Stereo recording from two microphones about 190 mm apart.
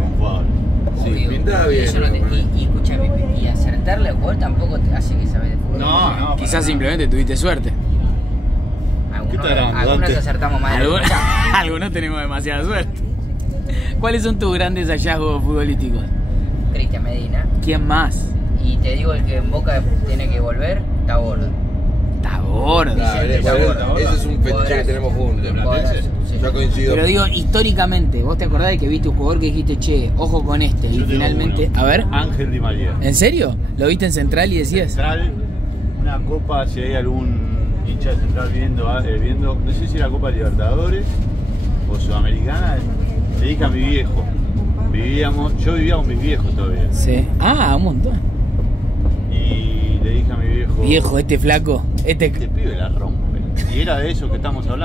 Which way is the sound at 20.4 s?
5° left (ahead or behind).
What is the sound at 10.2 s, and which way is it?
Speech, centre (ahead or behind).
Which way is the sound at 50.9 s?
40° right (ahead or behind).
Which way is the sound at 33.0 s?
55° right (ahead or behind).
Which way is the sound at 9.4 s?
65° right (ahead or behind).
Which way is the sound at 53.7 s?
5° left (ahead or behind).